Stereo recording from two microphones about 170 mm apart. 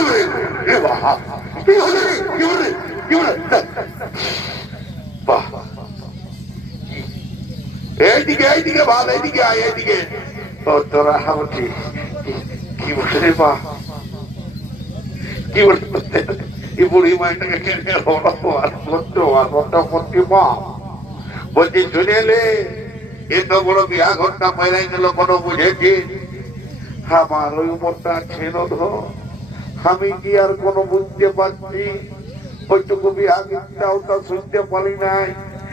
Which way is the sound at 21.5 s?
15° left (ahead or behind).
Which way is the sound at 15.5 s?
15° left (ahead or behind).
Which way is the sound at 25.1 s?
20° left (ahead or behind).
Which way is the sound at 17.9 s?
20° left (ahead or behind).